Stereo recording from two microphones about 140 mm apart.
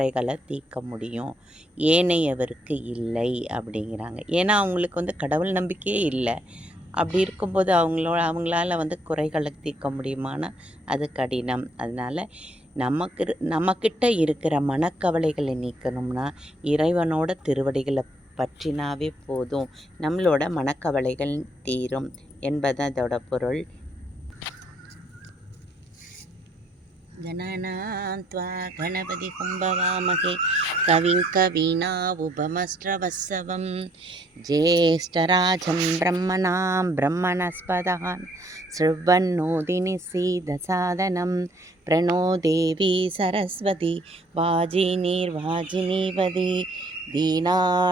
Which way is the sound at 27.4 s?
90° right.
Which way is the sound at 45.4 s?
35° right (ahead or behind).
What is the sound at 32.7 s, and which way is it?
Speech, 75° right (ahead or behind).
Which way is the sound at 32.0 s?
75° right (ahead or behind).